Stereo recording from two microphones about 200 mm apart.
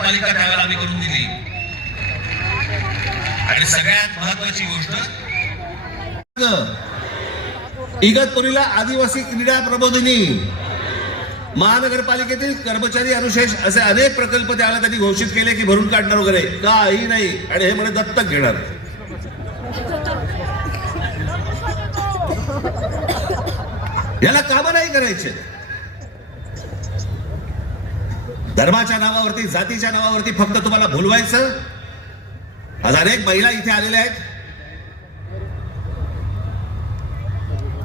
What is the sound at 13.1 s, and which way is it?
A man's voice, 55° left (ahead or behind).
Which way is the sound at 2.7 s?
50° right (ahead or behind).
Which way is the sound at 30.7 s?
50° left (ahead or behind).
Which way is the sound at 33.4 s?
50° left (ahead or behind).